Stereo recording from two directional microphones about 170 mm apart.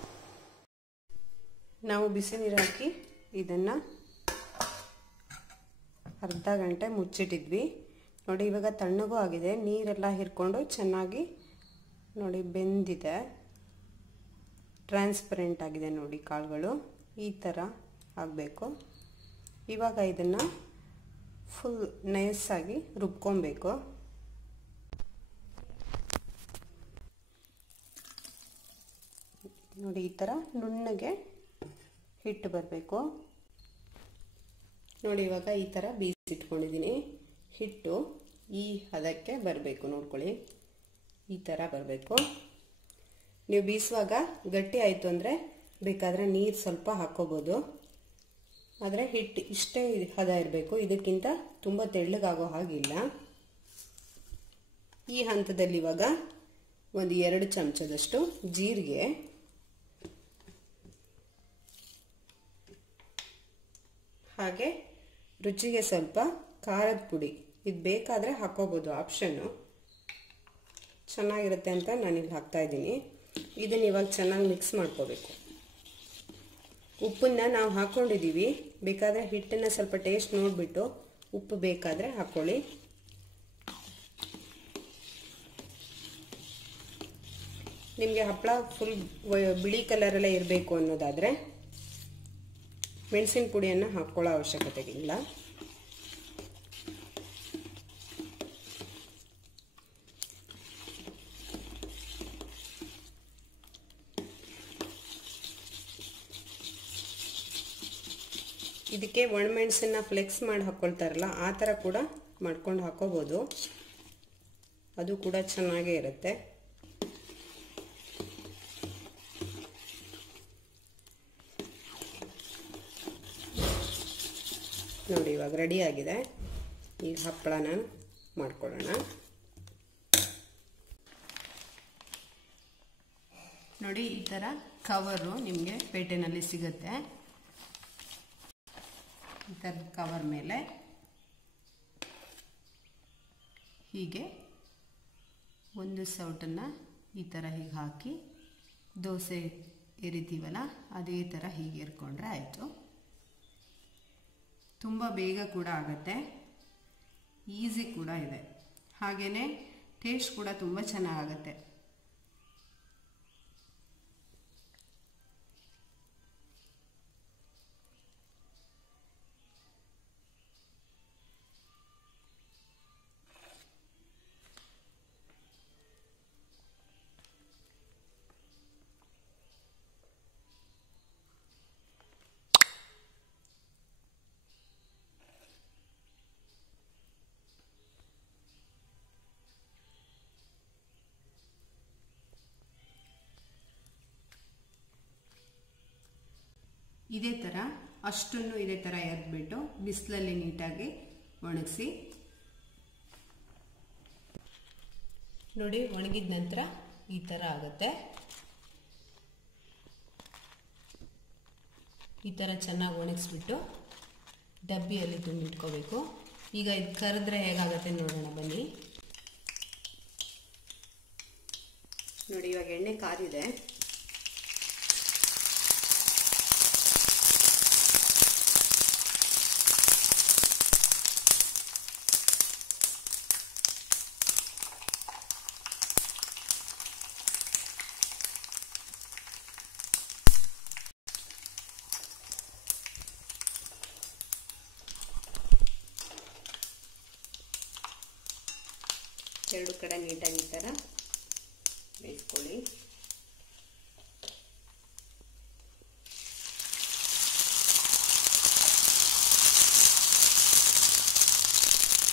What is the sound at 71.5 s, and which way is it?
Speech, 15° right (ahead or behind).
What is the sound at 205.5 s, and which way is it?
A woman's voice, 40° left (ahead or behind).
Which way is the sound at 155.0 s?
Centre (ahead or behind).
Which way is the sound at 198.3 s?
10° left (ahead or behind).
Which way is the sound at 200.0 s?
10° left (ahead or behind).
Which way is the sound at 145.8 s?
Centre (ahead or behind).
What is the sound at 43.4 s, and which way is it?
A woman's voice, 5° right (ahead or behind).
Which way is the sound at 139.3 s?
5° left (ahead or behind).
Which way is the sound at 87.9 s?
5° right (ahead or behind).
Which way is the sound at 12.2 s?
Centre (ahead or behind).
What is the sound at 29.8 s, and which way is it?
Speech, 5° left (ahead or behind).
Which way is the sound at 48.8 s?
25° right (ahead or behind).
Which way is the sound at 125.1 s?
10° right (ahead or behind).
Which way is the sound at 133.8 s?
10° left (ahead or behind).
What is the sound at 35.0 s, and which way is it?
A woman's voice, 20° right (ahead or behind).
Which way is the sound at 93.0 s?
5° right (ahead or behind).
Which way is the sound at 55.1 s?
10° right (ahead or behind).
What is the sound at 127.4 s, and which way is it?
Speech, 5° right (ahead or behind).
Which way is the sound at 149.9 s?
Centre (ahead or behind).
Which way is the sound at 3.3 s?
Centre (ahead or behind).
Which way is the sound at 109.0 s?
5° right (ahead or behind).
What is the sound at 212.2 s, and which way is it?
A woman's voice, 35° left (ahead or behind).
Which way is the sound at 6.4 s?
Centre (ahead or behind).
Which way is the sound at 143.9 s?
Centre (ahead or behind).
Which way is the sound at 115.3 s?
Centre (ahead or behind).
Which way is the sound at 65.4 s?
15° right (ahead or behind).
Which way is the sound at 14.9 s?
Centre (ahead or behind).